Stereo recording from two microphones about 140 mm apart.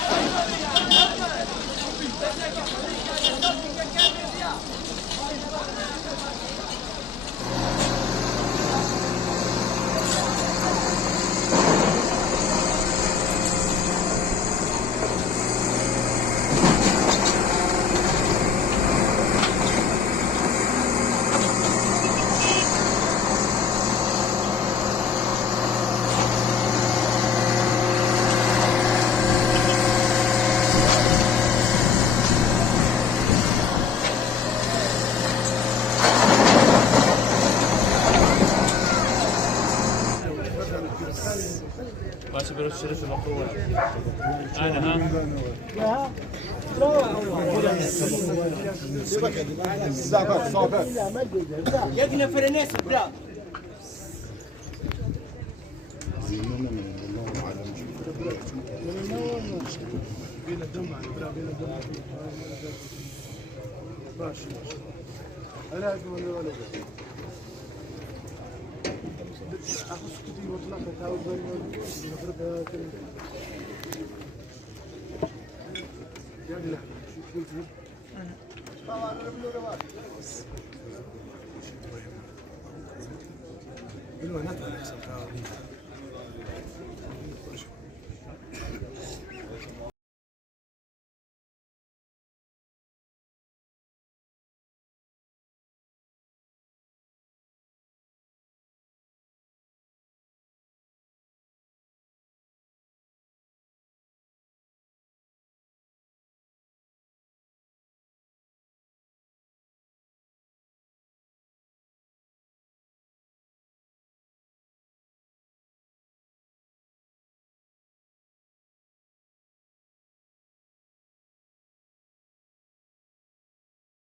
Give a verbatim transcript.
Başı biraz şerefli bakıyor var. Aynen ha. Zafer, zafer. Yedine frenes bırak. Baş. Hala böyle böyle. أخو سكتي مطلق تعود بين المفرد يلا شو قلت انا طبعا انا بلو رواق بلو نتعلم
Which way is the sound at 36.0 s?
Centre (ahead or behind).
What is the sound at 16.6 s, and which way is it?
Train, 35° right (ahead or behind).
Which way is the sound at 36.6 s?
10° right (ahead or behind).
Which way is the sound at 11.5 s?
30° right (ahead or behind).